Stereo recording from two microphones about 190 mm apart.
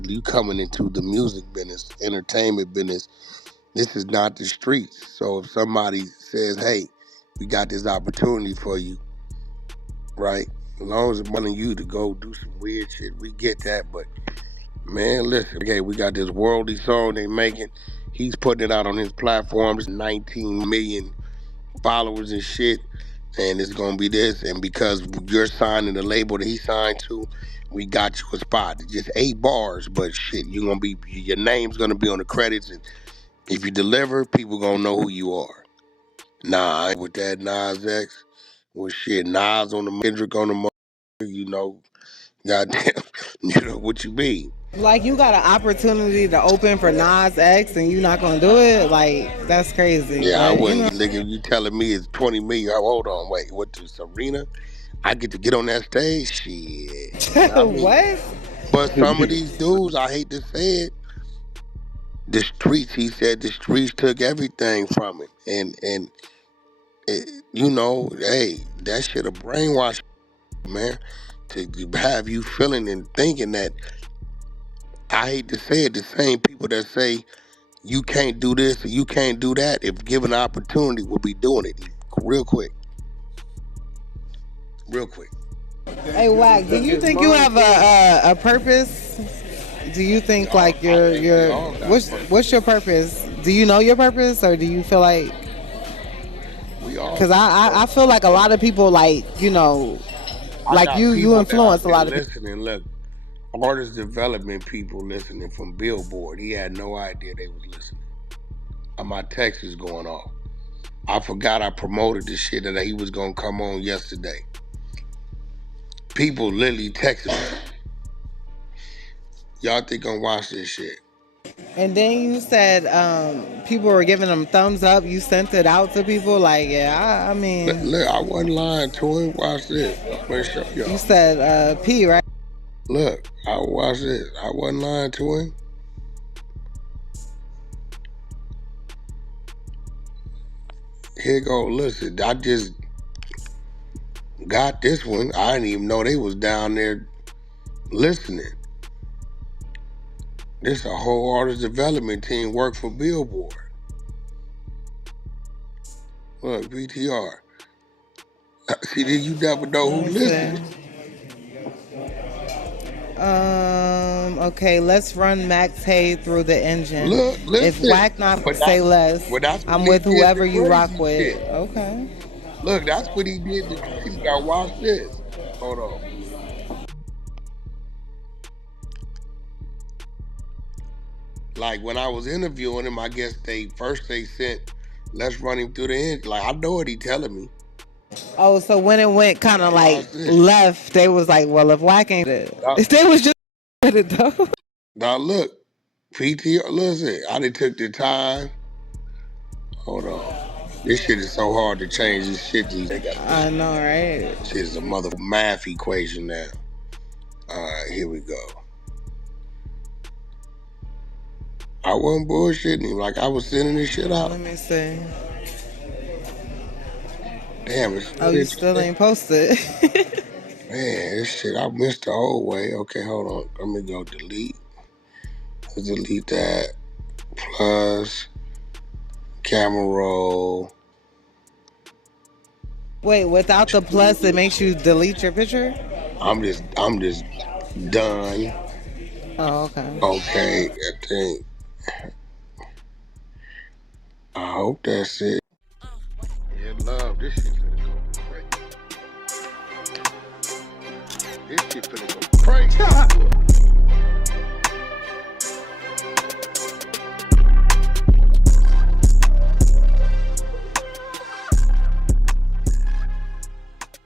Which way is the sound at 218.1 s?
40° left (ahead or behind).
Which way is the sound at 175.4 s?
30° left (ahead or behind).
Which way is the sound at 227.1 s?
Centre (ahead or behind).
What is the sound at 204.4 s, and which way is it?
A man's voice, centre (ahead or behind).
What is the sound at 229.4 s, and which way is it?
Speech, centre (ahead or behind).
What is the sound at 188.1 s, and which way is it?
A man's voice, 40° left (ahead or behind).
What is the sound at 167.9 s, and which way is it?
A woman's voice, 35° left (ahead or behind).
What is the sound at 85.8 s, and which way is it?
Speech, 40° left (ahead or behind).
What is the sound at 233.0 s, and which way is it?
Speech, 40° left (ahead or behind).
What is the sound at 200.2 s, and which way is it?
Music, 35° left (ahead or behind).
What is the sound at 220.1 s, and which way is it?
Chuckle, 40° left (ahead or behind).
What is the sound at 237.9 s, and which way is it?
Speech, centre (ahead or behind).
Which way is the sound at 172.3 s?
30° left (ahead or behind).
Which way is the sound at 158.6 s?
Centre (ahead or behind).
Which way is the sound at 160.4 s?
40° left (ahead or behind).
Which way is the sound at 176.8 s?
Centre (ahead or behind).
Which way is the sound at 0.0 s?
25° right (ahead or behind).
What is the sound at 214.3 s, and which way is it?
Music, 40° left (ahead or behind).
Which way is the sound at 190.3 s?
40° left (ahead or behind).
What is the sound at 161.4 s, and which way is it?
Music, 40° left (ahead or behind).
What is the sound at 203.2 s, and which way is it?
Speech, 35° left (ahead or behind).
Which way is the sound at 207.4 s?
5° left (ahead or behind).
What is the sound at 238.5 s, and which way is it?
Music, 35° left (ahead or behind).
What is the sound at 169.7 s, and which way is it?
A woman's voice, 30° left (ahead or behind).